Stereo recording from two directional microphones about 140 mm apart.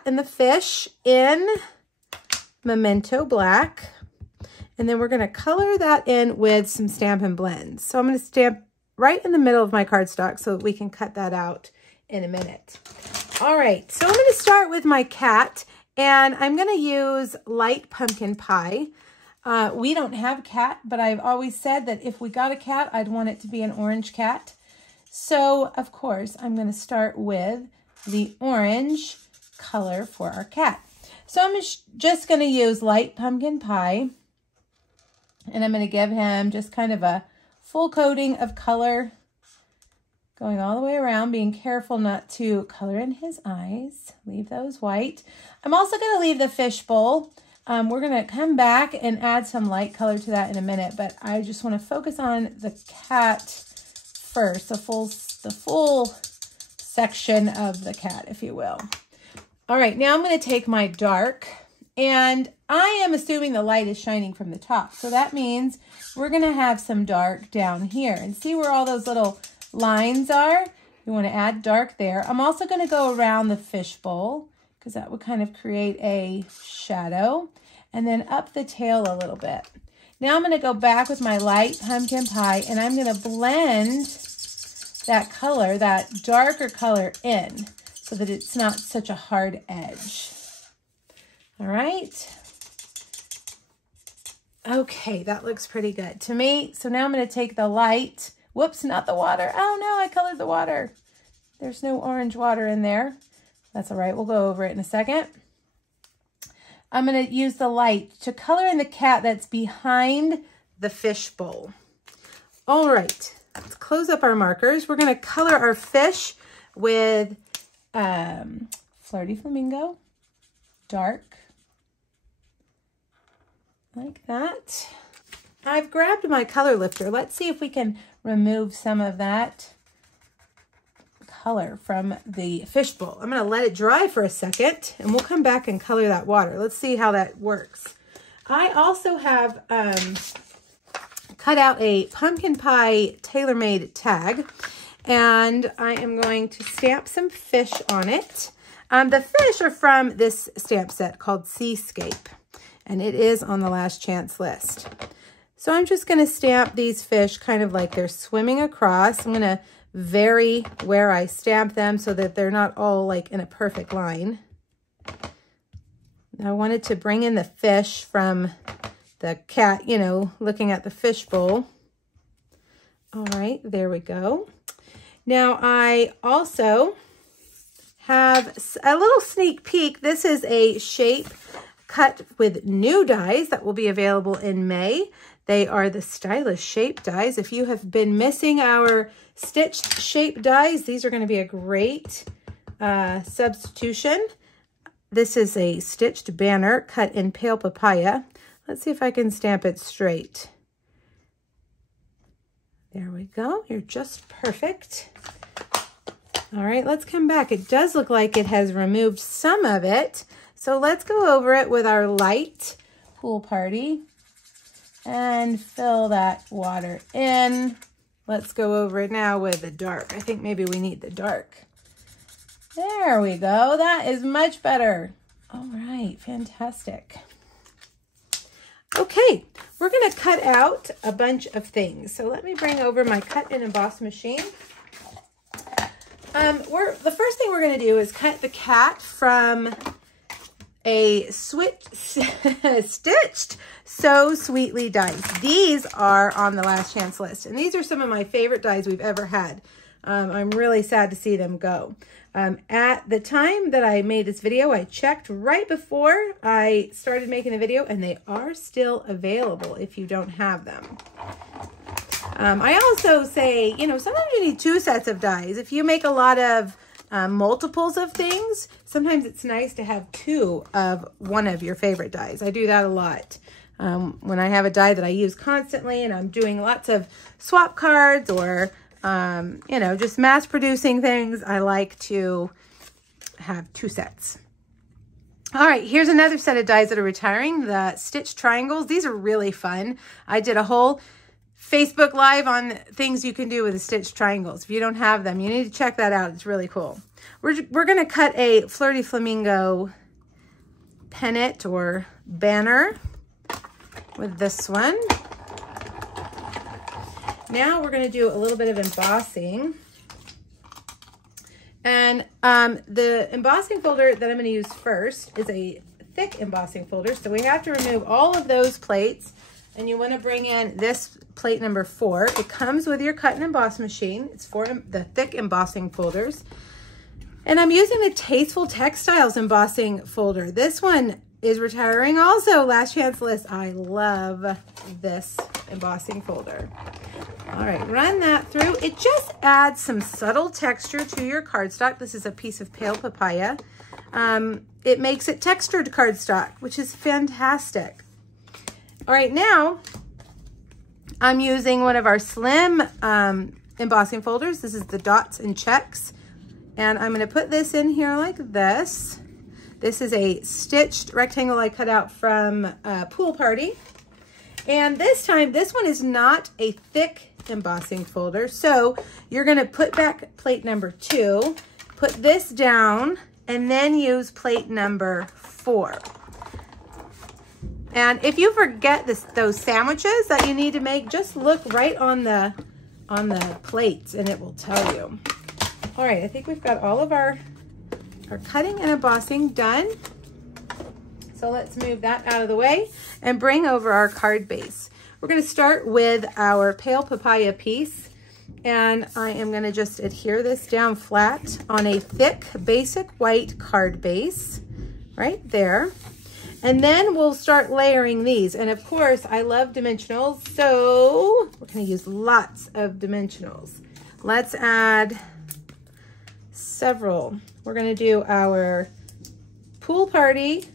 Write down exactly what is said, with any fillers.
and the fish in Memento Black. And then we're going to color that in with some Stampin' Blends. So I'm going to stamp right in the middle of my cardstock so that we can cut that out in a minute. All right, so I'm going to start with my cat, and I'm going to use Light Pumpkin Pie. Uh, we don't have a cat, but I've always said that if we got a cat, I'd want it to be an orange cat. So, of course, I'm going to start with the orange color for our cat. So I'm just going to use Light Pumpkin Pie, and I'm going to give him just kind of a full coating of color going all the way around, being careful not to color in his eyes. Leave those white. I'm also going to leave the fish bowl. Um, we're going to come back and add some light color to that in a minute, but I just want to focus on the cat first, the full, the full section of the cat, if you will. All right, now I'm going to take my dark, and I am assuming the light is shining from the top. So that means we're going to have some dark down here, and see where all those little lines are? You want to add dark there. I'm also going to go around the fish bowl because that would kind of create a shadow, and then up the tail a little bit. Now I'm going to go back with my Light Pumpkin Pie, and I'm going to blend that color, that darker color in so that it's not such a hard edge. All right. Okay, that looks pretty good to me. So now I'm going to take the light. Whoops, not the water. Oh no, I colored the water. There's no orange water in there. That's all right. We'll go over it in a second. I'm going to use the light to color in the cat that's behind the fish bowl. All right, let's close up our markers. We're going to color our fish with um, Flirty Flamingo, dark, like that. I've grabbed my color lifter. Let's see if we can remove some of that color from the fish bowl. I'm going to let it dry for a second, and we'll come back and color that water. Let's see how that works. I also have um, cut out a pumpkin pie tailor-made tag, and I am going to stamp some fish on it. Um, the fish are from this stamp set called Seascape, and it is on the last chance list. So I'm just going to stamp these fish kind of like they're swimming across. I'm going to vary where I stamp them so that they're not all like in a perfect line. I wanted to bring in the fish from the cat, you know, looking at the fish bowl. All right, there we go. Now I also have a little sneak peek. This is a shape cut with new dies that will be available in May. They are the Stylish Shape dies. If you have been missing our stitched shape dies, these are going to be a great uh, substitution. This is a stitched banner cut in Pale Papaya. Let's see if I can stamp it straight. There we go. You're just perfect. All right, let's come back. It does look like it has removed some of it. So let's go over it with our light Pool Party and fill that water in. Let's go over it now with the dark. I think maybe we need the dark. There we go. That is much better. All right, fantastic. Okay, we're going to cut out a bunch of things. So let me bring over my cut and emboss machine. Um, we're, the first thing we're going to do is cut the cat from a switch, stitched So Sweetly dies. These are on the last chance list, and these are some of my favorite dies we've ever had. Um, I'm really sad to see them go. Um, at the time that I made this video, I checked right before I started making the video, and they are still available if you don't have them. Um, I also say, you know, sometimes you need two sets of dies. If you make a lot of um, multiples of things, sometimes it's nice to have two of one of your favorite dies. I do that a lot. Um, when I have a die that I use constantly and I'm doing lots of swap cards or Um, you know, just mass producing things, I like to have two sets. All right, here's another set of dies that are retiring, the stitch triangles. These are really fun. I did a whole Facebook Live on things you can do with the stitch triangles. If you don't have them, you need to check that out. It's really cool. We're, we're going to cut a Flirty Flamingo pennant or banner with this one. Now we're going to do a little bit of embossing. And um, the embossing folder that I'm going to use first is a thick embossing folder. So we have to remove all of those plates. And you want to bring in this plate number four. It comes with your cut and emboss machine. It's for the thick embossing folders. And I'm using the Tasteful Textiles embossing folder. This one is retiring also. Last chance list. I love this embossing folder. All right, run that through. It just adds some subtle texture to your cardstock. This is a piece of pale papaya. Um, it makes it textured cardstock, which is fantastic. All right, now I'm using one of our slim um, embossing folders. This is the Dots and Checks. And I'm gonna put this in here like this. This is a stitched rectangle I cut out from uh, Pool Party. And this time, this one is not a thick embossing folder. So you're gonna put back plate number two, put this down, and then use plate number four. And if you forget this, those sandwiches that you need to make, just look right on the, on the plates and it will tell you. All right, I think we've got all of our, our cutting and embossing done. So let's move that out of the way and bring over our card base. We're going to start with our pale papaya piece, and I am going to just adhere this down flat on a thick basic white card base right there. And then we'll start layering these. And of course, I love dimensionals, so we're going to use lots of dimensionals. Let's add several. We're going to do our Pool Party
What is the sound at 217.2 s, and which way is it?
Speech, 5° left (ahead or behind).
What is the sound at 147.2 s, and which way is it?
Speech, 90° left.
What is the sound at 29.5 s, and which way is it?
Rub, 35° left (ahead or behind).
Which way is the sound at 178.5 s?
5° left (ahead or behind).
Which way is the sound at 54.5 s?
5° left (ahead or behind).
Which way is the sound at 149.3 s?
20° right (ahead or behind).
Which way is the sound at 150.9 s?
25° left (ahead or behind).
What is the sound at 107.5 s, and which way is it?
Speech, 20° left (ahead or behind).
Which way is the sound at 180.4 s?
30° left (ahead or behind).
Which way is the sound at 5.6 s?
35° left (ahead or behind).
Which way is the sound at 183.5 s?
5° left (ahead or behind).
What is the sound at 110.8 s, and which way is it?
Speech, 5° left (ahead or behind).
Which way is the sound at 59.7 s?
50° left (ahead or behind).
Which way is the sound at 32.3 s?
45° left (ahead or behind).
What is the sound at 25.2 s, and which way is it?
Speech, 40° left (ahead or behind).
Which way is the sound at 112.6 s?
35° left (ahead or behind).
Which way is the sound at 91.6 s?
50° left (ahead or behind).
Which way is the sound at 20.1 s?
40° left (ahead or behind).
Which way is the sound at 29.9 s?
35° left (ahead or behind).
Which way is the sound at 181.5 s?
20° left (ahead or behind).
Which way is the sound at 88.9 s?
50° left (ahead or behind).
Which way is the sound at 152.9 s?
25° left (ahead or behind).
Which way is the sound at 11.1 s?
25° left (ahead or behind).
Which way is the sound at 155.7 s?
25° left (ahead or behind).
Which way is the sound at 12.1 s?
90° left.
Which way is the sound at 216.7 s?
25° left (ahead or behind).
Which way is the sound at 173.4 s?
35° left (ahead or behind).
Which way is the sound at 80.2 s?
50° left (ahead or behind).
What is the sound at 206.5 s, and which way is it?
Speech, 50° left (ahead or behind).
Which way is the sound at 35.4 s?
40° left (ahead or behind).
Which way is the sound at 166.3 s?
25° left (ahead or behind).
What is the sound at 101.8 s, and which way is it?
Speech, 25° left (ahead or behind).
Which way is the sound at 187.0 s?
20° left (ahead or behind).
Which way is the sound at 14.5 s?
30° left (ahead or behind).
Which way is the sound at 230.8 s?
90° left.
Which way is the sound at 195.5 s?
15° left (ahead or behind).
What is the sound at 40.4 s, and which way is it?
Speech, 40° left (ahead or behind).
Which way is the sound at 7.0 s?
30° left (ahead or behind).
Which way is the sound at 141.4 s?
30° left (ahead or behind).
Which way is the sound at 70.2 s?
45° left (ahead or behind).